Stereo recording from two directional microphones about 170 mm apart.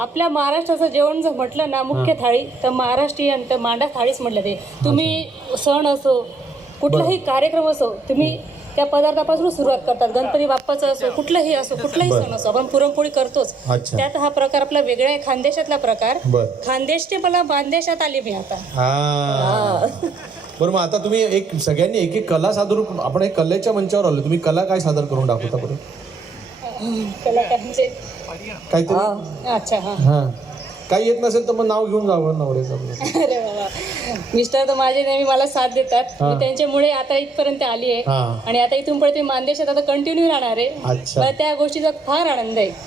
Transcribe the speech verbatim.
आपल्या महाराष्ट्राचं जेवण जर म्हटलं ना मुख्य थाळी तर महाराष्ट्रीयन तर मांडा थाळीच म्हटलं ते. तुम्ही सण असो कुठलाही कार्यक्रम असो तुम्ही त्या पदार्थापासून सुरुवात करतात. गणपती बाप्पाचं असो कुठलाही असो कुठलाही सण असो आपण पुरणपोळी करतोच. त्यात हा प्रकार आपला वेगळा आहे खानदेशातला प्रकार. खानदेशचे मला बांदेशात आली मी आता. बरं मग आता तुम्ही एक सगळ्यांनी एक एक कला सादर आपण एक कलेच्या मंचावर आलो. तुम्ही कला काय सादर करून दाखवता बरं? कला काय काहीतरी अच्छा हा काही येत नसेल तर मग नाव घेऊन जावं नवऱ्याचं. अरे बाबा मिस्टर तर माझे नेहमी मला साथ देतात. त्यांच्यामुळे आता इथपर्यंत आली आहे आणि आता इथून पुढे तुम्ही मानदेशात आता कंटिन्यू राहणार आहे. त्या गोष्टीचा फार आनंद आहे.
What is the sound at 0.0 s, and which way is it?
A woman's voice, 15° right (ahead or behind).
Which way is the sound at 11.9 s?
50° right (ahead or behind).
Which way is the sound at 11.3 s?
45° right (ahead or behind).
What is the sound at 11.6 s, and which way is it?
Speech, 25° right (ahead or behind).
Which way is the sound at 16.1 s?
35° right (ahead or behind).